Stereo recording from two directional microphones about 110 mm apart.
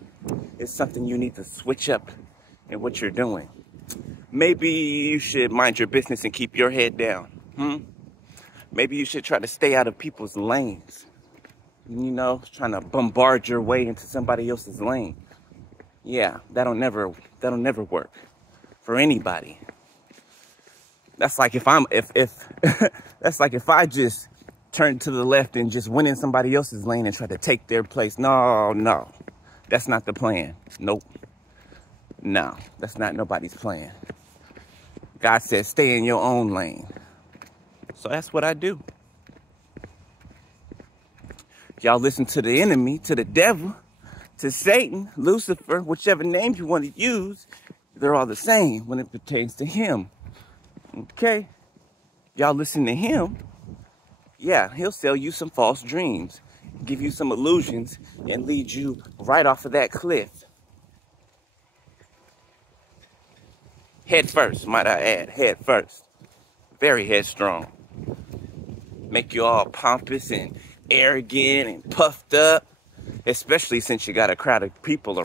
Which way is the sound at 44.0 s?
25° left (ahead or behind).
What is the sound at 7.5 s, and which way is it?
Speech, 30° left (ahead or behind).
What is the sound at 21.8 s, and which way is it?
Speech, 25° left (ahead or behind).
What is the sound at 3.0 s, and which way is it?
A man's voice, 20° left (ahead or behind).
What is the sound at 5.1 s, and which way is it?
Speech, 20° left (ahead or behind).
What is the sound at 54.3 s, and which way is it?
Speech, 20° left (ahead or behind).